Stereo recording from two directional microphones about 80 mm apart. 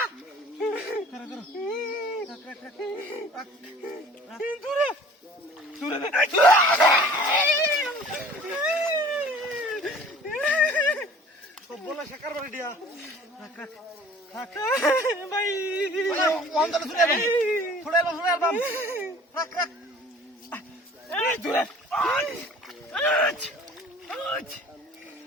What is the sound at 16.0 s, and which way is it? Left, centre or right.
A man's voice, centre.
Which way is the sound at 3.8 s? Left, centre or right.
Centre.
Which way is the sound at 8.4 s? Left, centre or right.
Centre.